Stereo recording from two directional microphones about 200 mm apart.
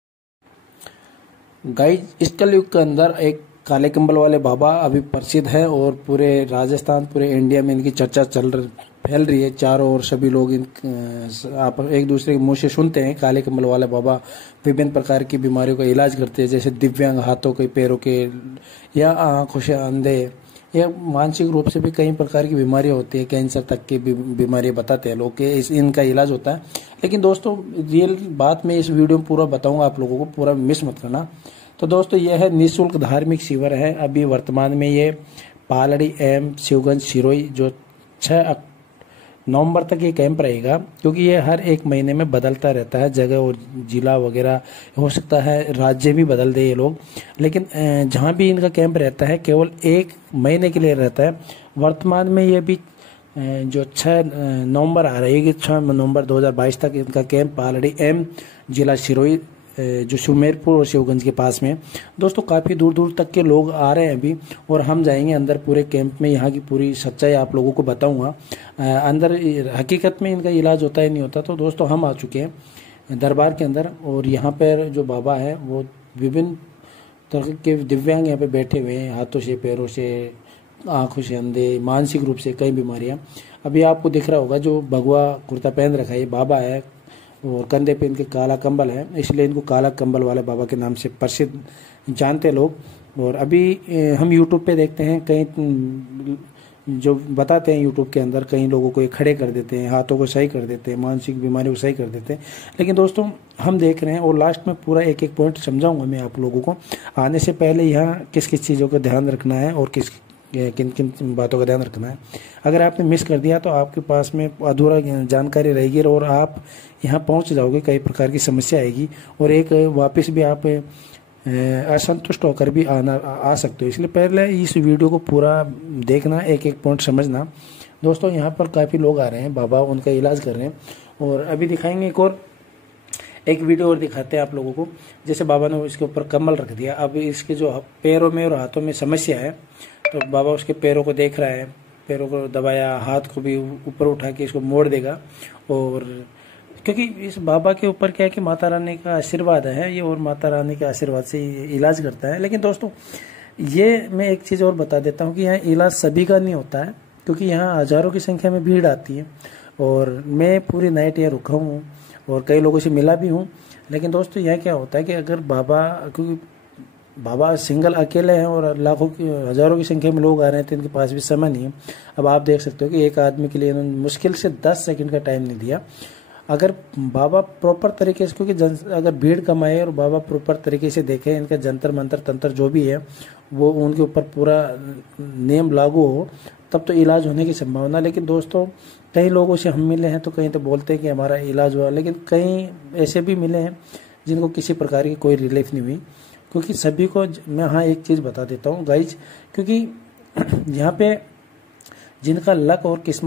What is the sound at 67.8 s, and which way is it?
Speech, 40° left (ahead or behind).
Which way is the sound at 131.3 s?
25° left (ahead or behind).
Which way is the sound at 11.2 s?
40° left (ahead or behind).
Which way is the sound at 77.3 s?
30° left (ahead or behind).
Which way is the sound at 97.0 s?
40° left (ahead or behind).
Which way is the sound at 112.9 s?
40° left (ahead or behind).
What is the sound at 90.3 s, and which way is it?
Speech, 40° left (ahead or behind).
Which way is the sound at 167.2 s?
40° left (ahead or behind).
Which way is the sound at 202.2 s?
35° left (ahead or behind).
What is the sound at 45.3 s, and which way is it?
Speech, 40° left (ahead or behind).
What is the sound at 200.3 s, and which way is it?
Speech, 20° left (ahead or behind).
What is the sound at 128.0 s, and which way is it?
A man's voice, 35° left (ahead or behind).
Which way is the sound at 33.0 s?
45° left (ahead or behind).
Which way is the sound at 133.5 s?
10° left (ahead or behind).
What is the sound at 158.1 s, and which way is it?
Speech, 40° left (ahead or behind).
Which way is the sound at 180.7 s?
40° left (ahead or behind).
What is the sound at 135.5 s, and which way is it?
Speech, 15° left (ahead or behind).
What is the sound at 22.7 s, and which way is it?
Speech, 40° left (ahead or behind).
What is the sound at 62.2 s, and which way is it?
Speech, 35° left (ahead or behind).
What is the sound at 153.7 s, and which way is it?
Speech, 35° left (ahead or behind).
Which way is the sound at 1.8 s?
40° left (ahead or behind).